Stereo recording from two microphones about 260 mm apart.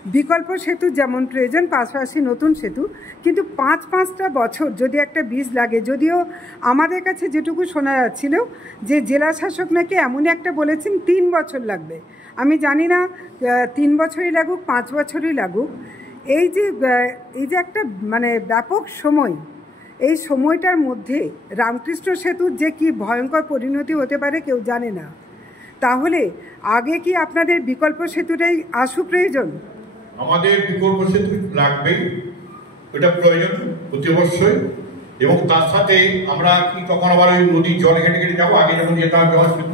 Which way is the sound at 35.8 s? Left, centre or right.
Right.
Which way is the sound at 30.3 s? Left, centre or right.
Right.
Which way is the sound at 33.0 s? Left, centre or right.
Right.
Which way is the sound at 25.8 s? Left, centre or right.
Centre.